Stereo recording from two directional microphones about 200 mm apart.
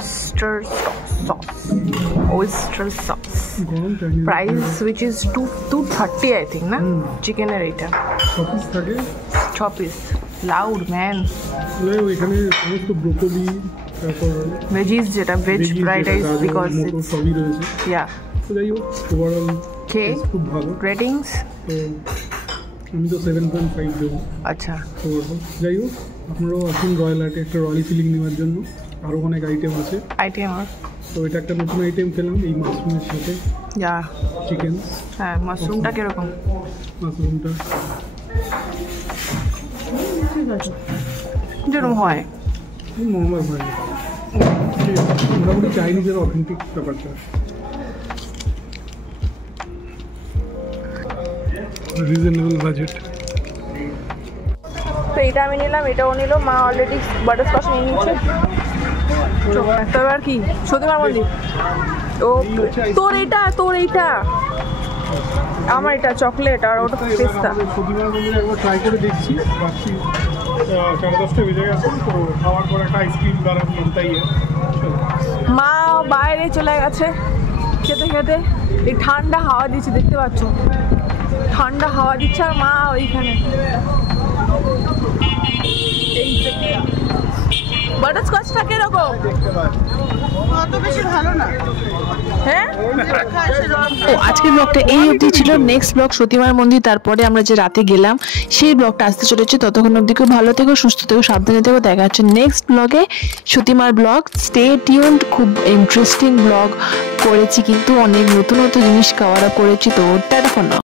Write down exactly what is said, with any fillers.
oyster sauce. Oyster sauce. Price which is two two thirty I think, na? Mm. Chicken er eta. Piece thirty. Six piece. Loud man. No, এখানে সমস্ত broccoli তারপর veggies যেটা veg fried rice because it's সবই রয়েছে. Yeah. So যাই হোক overall খুব ভালো. Ratings? তো আমি তো seven point five দেব. আচ্ছা. ওভারঅল যাই হোক আপনারাও আসুন রয়্যাল আর্টে একটা রয়্যালি ফিলিং নেওয়ার জন্য. আরো অনেক আইটেম আছে. আইটেম আর তো এটা একটা নতুন আইটেম পেলাম এই মাশরুমের সাথে. ইয়া চিকেন. হ্যাঁ মাশরুমটা কি রকম? মাশরুমটা ঠিক আছে যেরকম হয় নরমাল হয় মোটামুটি চাইনিজের অথেন্টিক ব্যাপারটা. Reasonable budget. তো এটা আমি নিলাম, এটাও নিল, মা অলরেডি বাটারস্কচ নিয়ে নিচ্ছে. তারপর কি সতীমার মন্দির? ও তোর এটা তোর এইটা আমার এটা চকলেট আর ওটা পেস্তা. সতীমার মন্দিরে একবার ট্রাই করে দেখছি, বাকি সাড়ে দশটা বেজে গেছে তো খাওয়ার পর একটা আইসক্রিম গরম মিলতাই মা বাইরে চলে গেছে খেতে খেতে. এই ঠান্ডা হাওয়া দিচ্ছে দেখতে পাচ্ছ, ঠান্ডা হাওয়া দিচ্ছে আর মা ওইখানে. এই বাটারস্কচটা কিরকম? অত বেশি ভালো না. হ্যাঁ ও আজকের ব্লগটা এই অবধি ছিল. নেক্সট ব্লগ সতীমার মন্দির, তারপরে আমরা যে রাতে গেলাম সেই ব্লগটা আসতে চলেছে. ততক্ষণ অবধি খুব ভালো থেকো, সুস্থ থেকো, সাবধানে থেকো. দেখা হচ্ছে নেক্সট ব্লগে সতীমার ব্লগ. Stay tuned. খুব ইন্টারেস্টিং ব্লগ করেছি কিন্তু অনেক নতুন নতুন জিনিস কভার আপ করেছি. তো টাটা ফর নাও.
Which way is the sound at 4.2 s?
10° right (ahead or behind).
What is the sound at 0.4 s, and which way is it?
Speech, 10° right (ahead or behind).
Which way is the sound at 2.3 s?
10° right (ahead or behind).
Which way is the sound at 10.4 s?
5° right (ahead or behind).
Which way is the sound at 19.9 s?
15° right (ahead or behind).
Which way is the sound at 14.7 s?
10° right (ahead or behind).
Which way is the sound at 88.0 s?
20° left (ahead or behind).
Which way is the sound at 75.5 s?
20° left (ahead or behind).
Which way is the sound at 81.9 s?
15° left (ahead or behind).